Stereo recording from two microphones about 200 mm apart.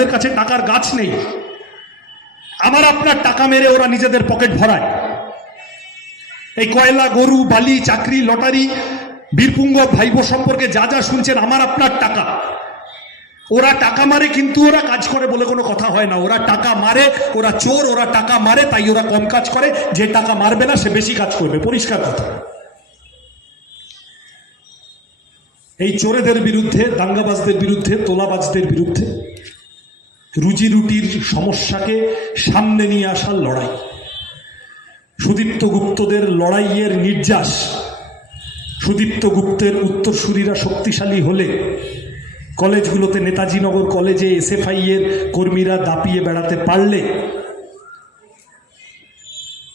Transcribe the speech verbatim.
কাছে টাকার গাছ নেই, আমার আপনার টাকা মেরে ওরা নিজেদের পকেট ভরায়। এই কয়লা, গরু, বালি, চাকরি, লটারি, বীরপুঙ্গ, ভাইবো সম্পর্কে যা যা শুনছেন আমার আপনার টাকা। ওরা টাকা মারে কিন্তু ওরা কাজ করে বলে কোনো কথা হয় না। ওরা টাকা মারে, ওরা চোর, ওরা টাকা মারে, তাই ওরা কম কাজ করে। যে টাকা মারবে না সে বেশি কাজ করবে, পরিষ্কার কথা। এই চোরেদের বিরুদ্ধে, দাঙ্গাবাজদের বিরুদ্ধে, তোলাবাজদের বিরুদ্ধে রুজি রুটির সমস্যাকে সামনে নিয়ে আসার লড়াই, সুদীপ্ত গুপ্তদের লড়াইয়ের নির্যাস। সুদীপ্ত গুপ্তের উত্তরসূরিরা শক্তিশালী হলে কলেজগুলোতে, নেতাজিনগর কলেজে এসএফআই এর কর্মীরা দাপিয়ে বেড়াতে পারলে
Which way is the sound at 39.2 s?
55° left (ahead or behind).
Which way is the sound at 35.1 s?
50° left (ahead or behind).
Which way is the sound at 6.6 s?
50° left (ahead or behind).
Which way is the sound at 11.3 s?
50° left (ahead or behind).